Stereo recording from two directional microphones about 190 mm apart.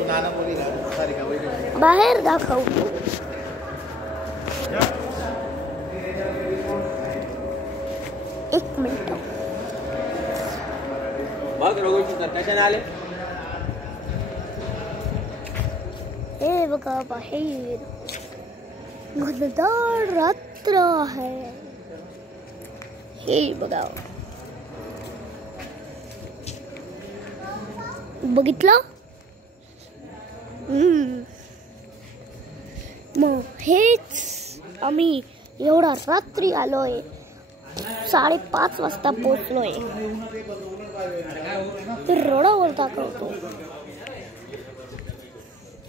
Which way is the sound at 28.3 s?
35° right (ahead or behind).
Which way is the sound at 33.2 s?
50° right (ahead or behind).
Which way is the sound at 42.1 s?
35° right (ahead or behind).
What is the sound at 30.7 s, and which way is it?
Speech, 40° right (ahead or behind).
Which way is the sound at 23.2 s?
35° right (ahead or behind).